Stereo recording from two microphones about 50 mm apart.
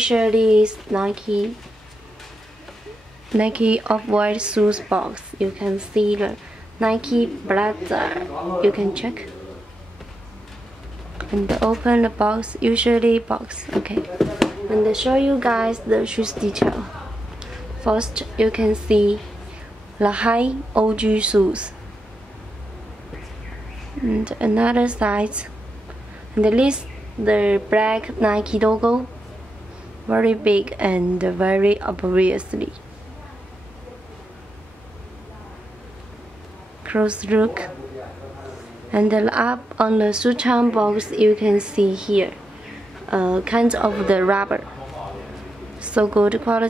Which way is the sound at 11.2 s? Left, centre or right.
Centre.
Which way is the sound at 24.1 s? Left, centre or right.
Right.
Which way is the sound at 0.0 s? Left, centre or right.
Centre.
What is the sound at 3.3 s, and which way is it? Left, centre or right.
Speech, right.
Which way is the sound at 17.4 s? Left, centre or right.
Centre.